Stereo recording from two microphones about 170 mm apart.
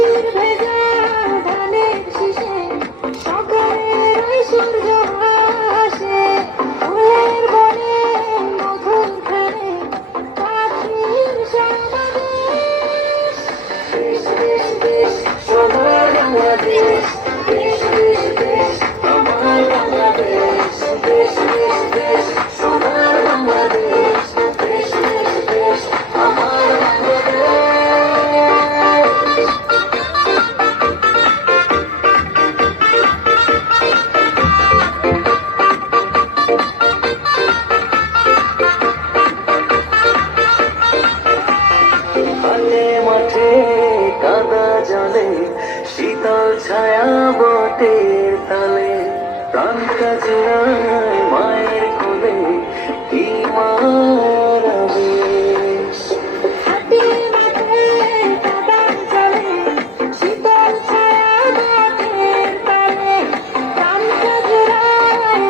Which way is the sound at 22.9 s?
30° right (ahead or behind).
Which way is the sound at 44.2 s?
25° right (ahead or behind).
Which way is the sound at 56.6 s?
40° right (ahead or behind).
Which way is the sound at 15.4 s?
35° right (ahead or behind).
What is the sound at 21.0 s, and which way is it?
Music, 35° right (ahead or behind).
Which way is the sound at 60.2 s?
35° right (ahead or behind).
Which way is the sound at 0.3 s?
40° right (ahead or behind).